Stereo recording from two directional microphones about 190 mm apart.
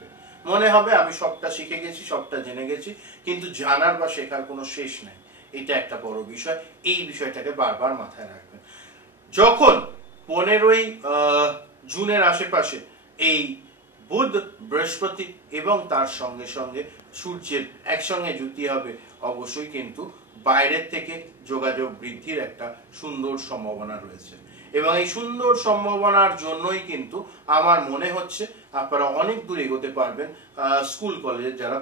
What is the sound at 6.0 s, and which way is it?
Speech, 20° right (ahead or behind).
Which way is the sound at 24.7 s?
10° right (ahead or behind).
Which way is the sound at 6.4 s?
5° right (ahead or behind).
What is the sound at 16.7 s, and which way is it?
A man's voice, 5° right (ahead or behind).